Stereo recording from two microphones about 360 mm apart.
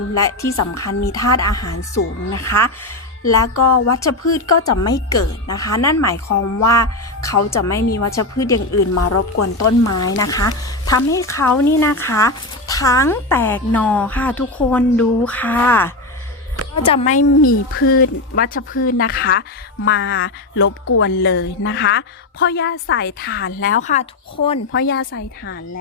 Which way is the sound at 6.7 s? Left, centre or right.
Centre.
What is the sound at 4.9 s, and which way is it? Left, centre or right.
Speech, centre.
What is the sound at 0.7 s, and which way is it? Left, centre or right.
Speech, centre.